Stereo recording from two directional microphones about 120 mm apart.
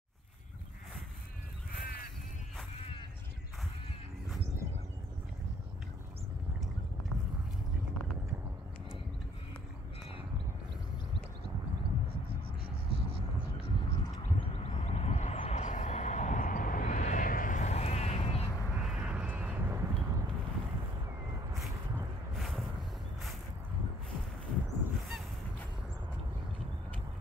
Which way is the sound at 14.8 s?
65° left (ahead or behind).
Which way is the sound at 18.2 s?
55° left (ahead or behind).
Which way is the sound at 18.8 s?
5° right (ahead or behind).